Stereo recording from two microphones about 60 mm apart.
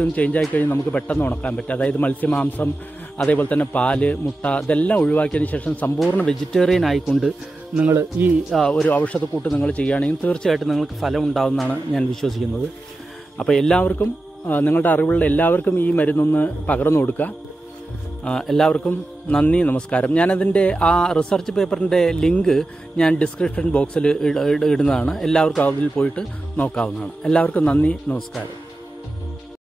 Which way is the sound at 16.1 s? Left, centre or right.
Left.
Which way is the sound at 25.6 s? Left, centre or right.
Left.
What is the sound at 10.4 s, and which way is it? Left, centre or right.
Speech, centre.